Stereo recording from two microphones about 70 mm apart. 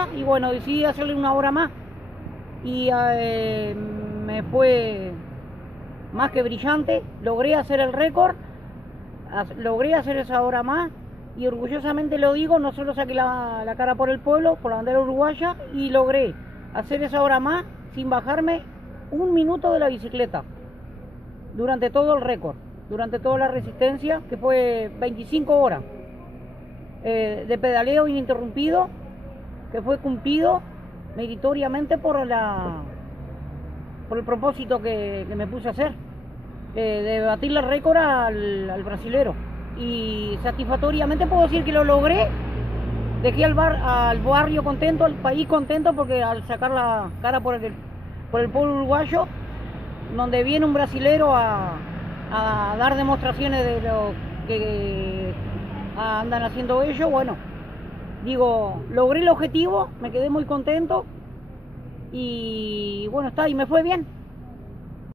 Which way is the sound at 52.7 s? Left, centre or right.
Right.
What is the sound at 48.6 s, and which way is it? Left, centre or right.
Speech, right.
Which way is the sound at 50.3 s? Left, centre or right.
Right.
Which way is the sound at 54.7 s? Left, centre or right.
Right.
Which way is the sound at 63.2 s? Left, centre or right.
Right.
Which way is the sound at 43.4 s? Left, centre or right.
Right.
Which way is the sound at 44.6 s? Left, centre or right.
Right.